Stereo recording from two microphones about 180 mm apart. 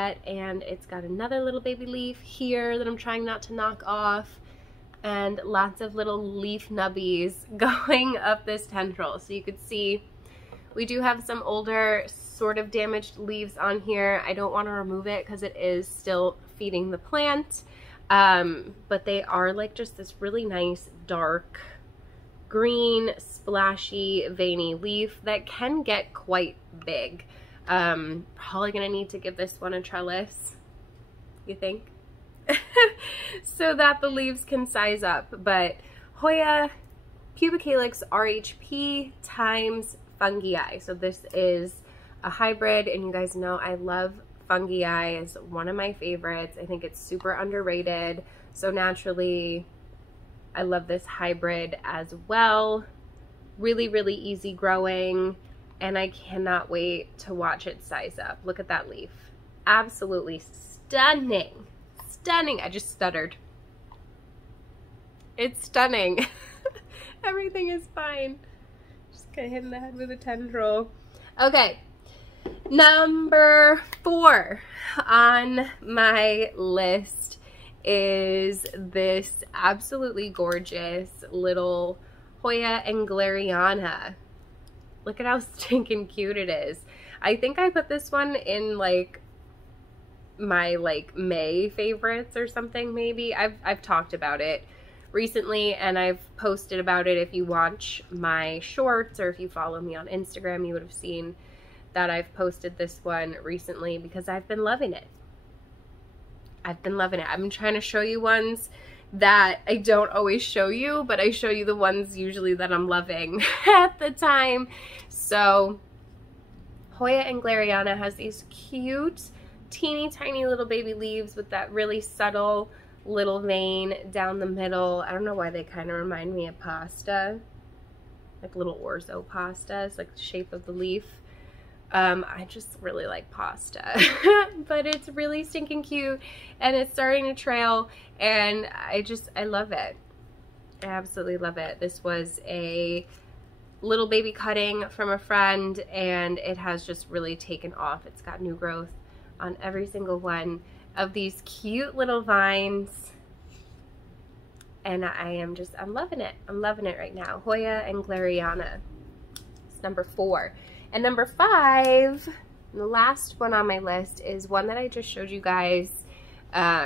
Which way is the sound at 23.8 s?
5° right (ahead or behind).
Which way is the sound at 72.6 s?
25° left (ahead or behind).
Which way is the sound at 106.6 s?
5° left (ahead or behind).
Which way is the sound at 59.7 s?
10° left (ahead or behind).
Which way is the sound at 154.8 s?
Centre (ahead or behind).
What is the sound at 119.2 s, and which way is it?
A woman's voice, centre (ahead or behind).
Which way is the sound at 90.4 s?
5° left (ahead or behind).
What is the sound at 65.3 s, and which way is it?
A woman's voice, centre (ahead or behind).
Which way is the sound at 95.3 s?
Centre (ahead or behind).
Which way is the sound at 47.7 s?
15° left (ahead or behind).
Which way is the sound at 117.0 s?
5° right (ahead or behind).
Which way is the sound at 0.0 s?
Centre (ahead or behind).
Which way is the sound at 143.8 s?
5° left (ahead or behind).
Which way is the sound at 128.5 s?
5° left (ahead or behind).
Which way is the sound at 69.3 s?
Centre (ahead or behind).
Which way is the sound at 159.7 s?
15° left (ahead or behind).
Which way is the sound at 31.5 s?
10° left (ahead or behind).